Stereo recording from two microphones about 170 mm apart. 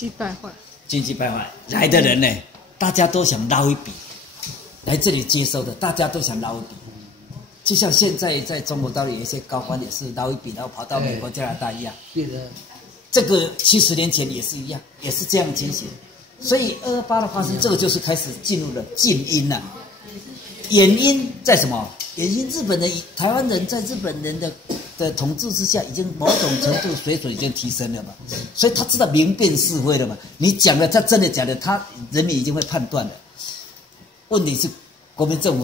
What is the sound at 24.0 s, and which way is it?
A woman's voice, 15° left (ahead or behind).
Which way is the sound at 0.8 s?
55° left (ahead or behind).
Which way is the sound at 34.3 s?
30° left (ahead or behind).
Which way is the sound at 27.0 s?
25° left (ahead or behind).